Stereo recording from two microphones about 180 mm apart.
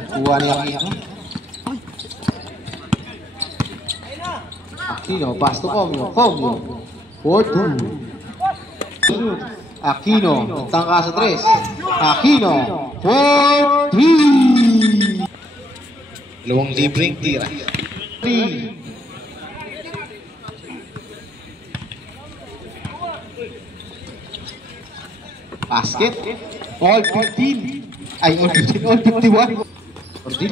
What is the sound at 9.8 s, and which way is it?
A man's voice, 20° left (ahead or behind).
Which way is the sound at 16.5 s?
55° right (ahead or behind).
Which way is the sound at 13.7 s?
25° left (ahead or behind).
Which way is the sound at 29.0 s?
60° right (ahead or behind).